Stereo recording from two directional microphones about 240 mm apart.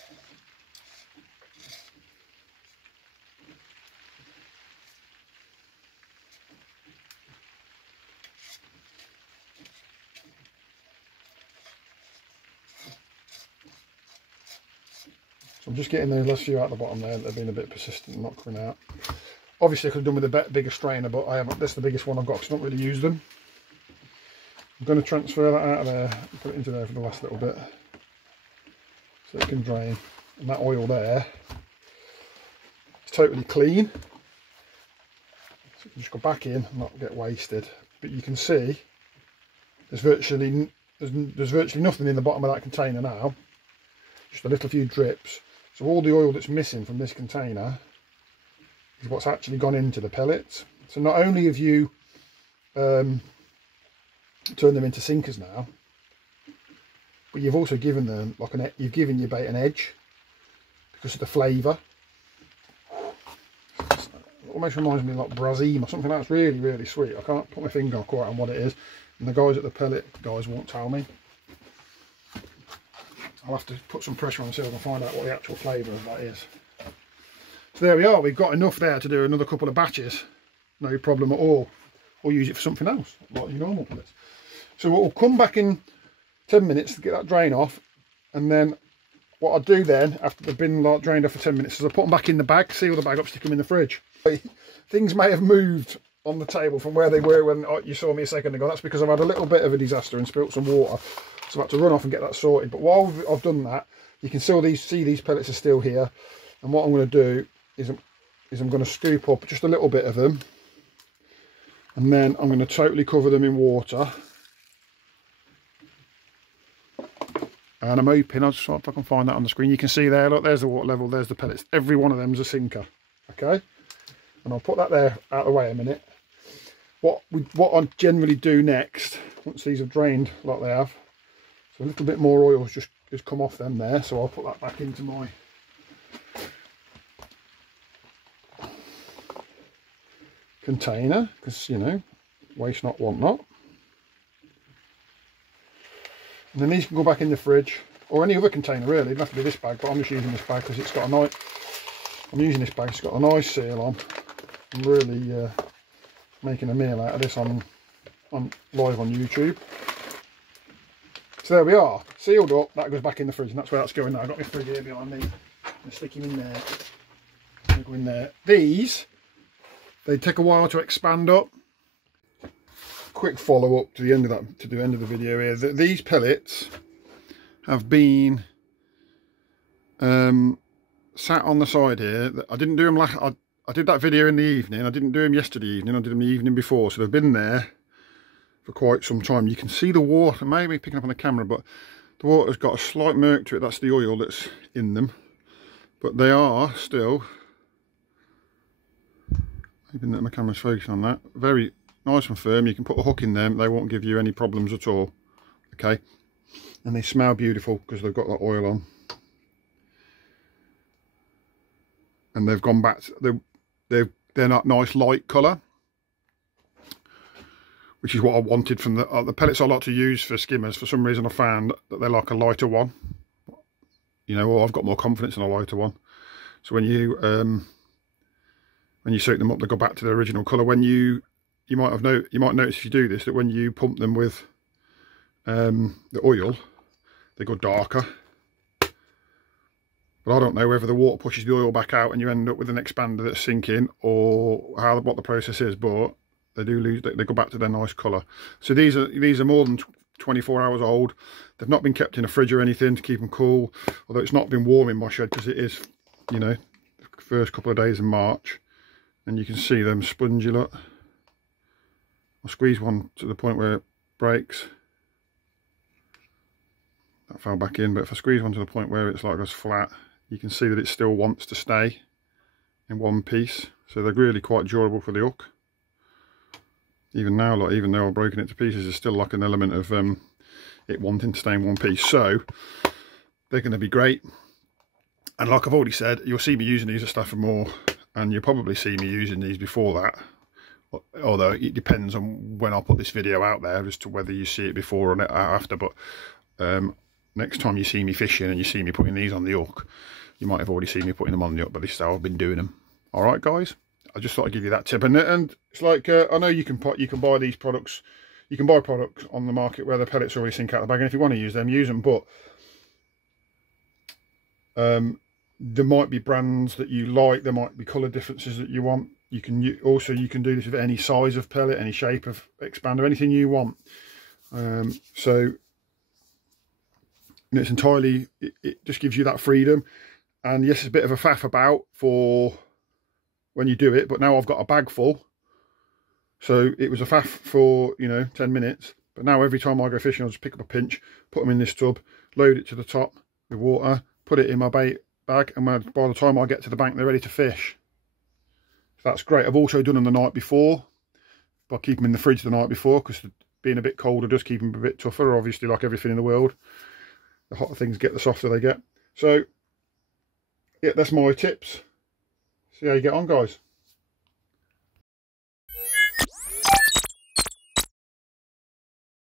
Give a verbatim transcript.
So I'm just getting those last few out the bottom there. They've been a bit persistent, not coming out. Obviously I could have done with a bigger strainer, but I haven't. This is the biggest one I've got because I don't really use them. I'm going to transfer that out of there and put it into there for the last little bit so it can drain. And that oil there is totally clean. So you can just go back in and not get wasted. But you can see there's virtually there's, there's virtually nothing in the bottom of that container now. Just a little few drips. So all the oil that's missing from this container is what's actually gone into the pellets. So not only have you um, turned them into sinkers now, but you've also given them like an you've given your bait an edge because of the flavour. It almost reminds me of like Brazil or something that's really really sweet. I can't put my finger quite on what it is, and the guys at the pellet guys won't tell me. I'll have to put some pressure on myself and find out what the actual flavour of that is. So there we are, we've got enough there to do another couple of batches, no problem at all, or use it for something else, like your normal pellets. So we'll come back in ten minutes to get that drain off, and then what I'll do then, after they've been like drained off for ten minutes, is I'll put them back in the bag, seal the bag up, stick them in the fridge. Things may have moved on the table from where they were when you saw me a second ago. That's because I've had a little bit of a disaster and spilt some water. So I've had to run off and get that sorted. But while I've done that, you can still these, see these pellets are still here. And what I'm going to do is I'm, is I'm going to scoop up just a little bit of them. And then I'm going to totally cover them in water. And I'm hoping, I'll just see if I can find that on the screen. You can see there, look, there's the water level, there's the pellets. Every one of them's a sinker. Okay? And I'll put that there out of the way a minute. What we, what I generally do next, once these have drained like they have, so a little bit more oil has just, just come off them there, so I'll put that back into my container, because, you know, waste not, want not. And then these can go back in the fridge, or any other container really. It doesn't have to be this bag, but I'm just using this bag because it's got a nice, I'm using this bag, it's got a nice seal on. I'm really uh, making a meal out of this on, on live on YouTube. So there we are, sealed up, that goes back in the fridge, and that's where that's going now. I've got my fridge here behind me, I'm going to stick him in there, I'm going to go in there. These, they take a while to expand up. Quick follow up to the end of that, to the end of the video here. That these pellets have been um, sat on the side here. I didn't do them last. I, I did that video in the evening. I didn't do them yesterday evening. I did them the evening before, so they've been there for quite some time. You can see the water, maybe picking up on the camera, but the water's got a slight murk to it. That's the oil that's in them, but they are still Hoping that my camera's focusing on that. Very nice and firm. You can put a hook in them, they won't give you any problems at all. Okay, and they smell beautiful because they've got that oil on. And they've gone back, they're, they're, they're not nice light colour, which is what I wanted from the, uh, the pellets I like to use for skimmers. For some reason I found that they're like a lighter one. You know, or I've got more confidence in a lighter one. So when you um, when you soak them up, they go back to their original colour. When you you might have no, you might notice if you do this that when you pump them with um, the oil, they go darker. But I don't know whether the water pushes the oil back out and you end up with an expander that's sinking, or how what the process is. But they do lose, they, they go back to their nice colour. So these are these are more than twenty-four hours old. They've not been kept in a fridge or anything to keep them cool, although it's not been warm in my shed because it is, you know, the first couple of days in March. And you can see them spongy, look. I'll squeeze one to the point where it breaks. That fell back in, but if I squeeze one to the point where it's like it's flat, you can see that it still wants to stay in one piece. So they're really quite durable for the hook. Even now, like, even though I've broken it to pieces, there's still like an element of um, it wanting to stay in one piece. So they're going to be great. And like I've already said, you'll see me using these at Stafford Moor, and you'll probably see me using these before that. Although it depends on when I put this video out there as to whether you see it before or after. But um, next time you see me fishing and you see me putting these on the hook, you might have already seen me putting them on the hook, but this is how I've been doing them. All right, guys. I just thought I'd give you that tip, and and it's like uh, I know you can put you can buy these products, you can buy products on the market where the pellets already sink out the bag, and if you want to use them, use them. But um, there might be brands that you like, there might be colour differences that you want. You can also you can do this with any size of pellet, any shape of expander, anything you want. Um, so and it's entirely it, it just gives you that freedom. And yes, it's a bit of a faff about for when you do it, but now I've got a bag full, so it was a faff for, you know, ten minutes, but now every time I go fishing I'll just pick up a pinch, put them in this tub, load it to the top with water, put it in my bait bag, and when, by the time I get to the bank they're ready to fish. So that's great. I've also done them the night before, but I keep them in the fridge the night before because being a bit colder does keep them a bit tougher, obviously, like everything in the world. The hotter things get, the softer they get. So yeah, that's my tips. See how you get on, guys.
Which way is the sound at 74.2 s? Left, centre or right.
Right.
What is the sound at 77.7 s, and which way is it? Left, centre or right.
Speech, right.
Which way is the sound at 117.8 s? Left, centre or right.
Right.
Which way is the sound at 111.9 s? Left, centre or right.
Right.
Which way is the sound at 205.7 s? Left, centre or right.
Right.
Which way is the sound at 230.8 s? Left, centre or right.
Right.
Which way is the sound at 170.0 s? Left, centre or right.
Right.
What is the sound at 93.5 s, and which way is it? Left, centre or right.
Speech, right.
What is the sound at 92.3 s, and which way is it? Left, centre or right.
Speech, right.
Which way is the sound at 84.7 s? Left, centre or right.
Right.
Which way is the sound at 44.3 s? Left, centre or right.
Centre.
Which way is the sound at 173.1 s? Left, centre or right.
Centre.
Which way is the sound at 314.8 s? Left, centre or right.
Right.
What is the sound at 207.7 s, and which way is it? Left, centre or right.
Speech, right.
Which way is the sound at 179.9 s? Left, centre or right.
Right.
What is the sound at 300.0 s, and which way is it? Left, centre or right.
Speech, right.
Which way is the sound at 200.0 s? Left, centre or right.
Right.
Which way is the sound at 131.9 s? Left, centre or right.
Right.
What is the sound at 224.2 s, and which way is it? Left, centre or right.
Speech, right.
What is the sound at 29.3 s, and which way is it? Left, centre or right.
Speech, right.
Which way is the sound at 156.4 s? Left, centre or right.
Right.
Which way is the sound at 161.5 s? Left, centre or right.
Centre.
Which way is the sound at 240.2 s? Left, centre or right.
Right.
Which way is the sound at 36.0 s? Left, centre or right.
Centre.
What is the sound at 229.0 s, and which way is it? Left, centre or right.
Speech, right.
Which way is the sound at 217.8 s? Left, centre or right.
Right.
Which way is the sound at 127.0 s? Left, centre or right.
Centre.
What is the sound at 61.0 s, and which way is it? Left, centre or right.
Speech, centre.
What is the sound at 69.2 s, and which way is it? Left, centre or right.
Speech, right.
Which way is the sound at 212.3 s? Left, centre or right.
Right.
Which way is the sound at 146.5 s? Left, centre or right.
Right.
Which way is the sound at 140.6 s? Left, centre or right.
Right.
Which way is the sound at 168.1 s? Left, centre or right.
Right.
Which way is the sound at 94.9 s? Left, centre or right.
Centre.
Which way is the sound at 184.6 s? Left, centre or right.
Right.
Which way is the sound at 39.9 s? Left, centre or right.
Centre.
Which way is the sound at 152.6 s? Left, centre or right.
Right.